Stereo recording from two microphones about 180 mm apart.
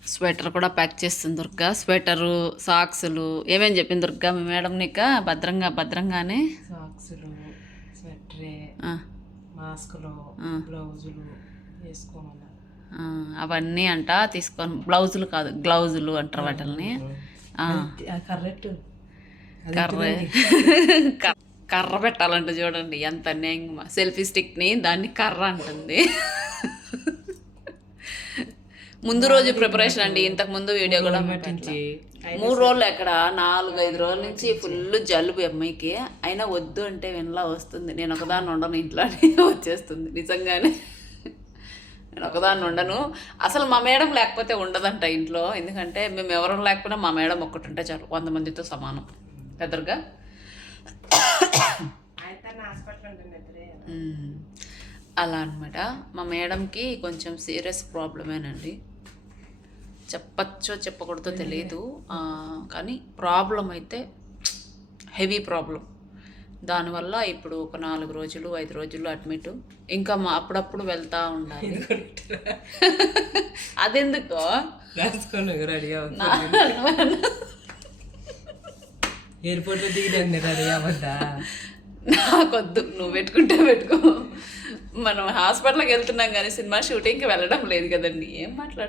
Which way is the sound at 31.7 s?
50° right (ahead or behind).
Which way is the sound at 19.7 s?
Centre (ahead or behind).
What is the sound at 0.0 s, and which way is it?
A woman's voice, 5° right (ahead or behind).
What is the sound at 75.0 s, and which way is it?
Speech, 40° right (ahead or behind).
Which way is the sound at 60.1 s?
5° right (ahead or behind).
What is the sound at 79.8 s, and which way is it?
A woman's voice, 10° left (ahead or behind).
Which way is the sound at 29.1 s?
Centre (ahead or behind).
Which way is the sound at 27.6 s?
5° right (ahead or behind).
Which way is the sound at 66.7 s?
5° right (ahead or behind).